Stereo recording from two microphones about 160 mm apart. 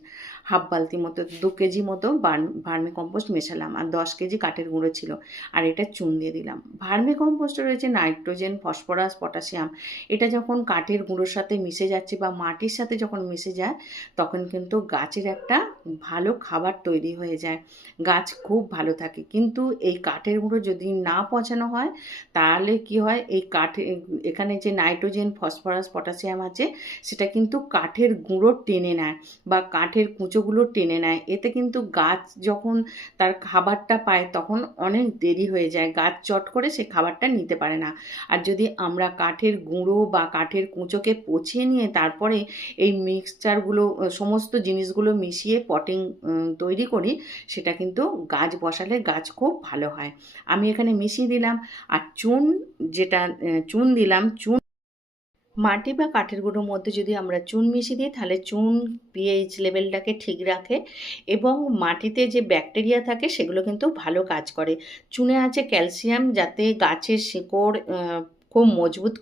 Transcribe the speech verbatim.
Half বালতি মতো দু কেজি মতো ভার্মি কম্পোস্ট মেশালাম, আর দশ কেজি কাঠের গুঁড়ো ছিল, আর এটা চুন দিয়ে দিলাম। ভার্মি কম্পোস্টে রয়েছে নাইট্রোজেন, ফসফরাস, পটাশিয়াম। এটা যখন কাঠের গুঁড়োর সাথে মিশে যাচ্ছে বা মাটির সাথে যখন মিশে যায় তখন কিন্তু গাছের একটা ভালো খাবার তৈরি হয়ে যায়, গাছ খুব ভালো থাকে। কিন্তু এই কাঠের গুঁড়ো যদি না পচানো হয় তাহলে কি হয়, এই কাঠে এখানে যে নাইট্রোজেন, ফসফরাস, পটাশিয়াম আছে সেটা কিন্তু কাঠের গুঁড়ো টেনে নেয় বা কাঠের কুঁচোগুলো টেনে নেয়। এতে কিন্তু গাছ যখন তার খাবারটা পায় তখন অনেক দেরি হয়ে যায়, গাছ চট করে সে খাবারটা নিতে পারে না। আর যদি আমরা কাঠের গুঁড়ো বা কাঠের কুঁচোকে পচিয়ে নিয়ে তারপরে এই মিক্সচারগুলো সমস্ত জিনিসগুলো মিশিয়ে পটিং তৈরি করি, সেটা কিন্তু গাছ বসালে গাছ খুব ভালো হয়। আমি এখানে মিশিয়ে দিলাম, আর চুন যেটা চুন দিলাম, চুন মাটি বা কাঠের গুঁড়োর মধ্যে যদি আমরা চুন মিশিয়ে দিই তাহলে চুন পিএইচ লেভেলটাকে ঠিক রাখে এবং মাটিতে যে ব্যাকটেরিয়া থাকে সেগুলো কিন্তু ভালো কাজ করে। চুনে আছে ক্যালসিয়াম, যাতে গাছের শিকড় খুব মজবুত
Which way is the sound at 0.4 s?
20° right (ahead or behind).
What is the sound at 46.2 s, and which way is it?
Speech, 20° right (ahead or behind).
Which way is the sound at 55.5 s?
Centre (ahead or behind).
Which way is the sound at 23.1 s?
20° right (ahead or behind).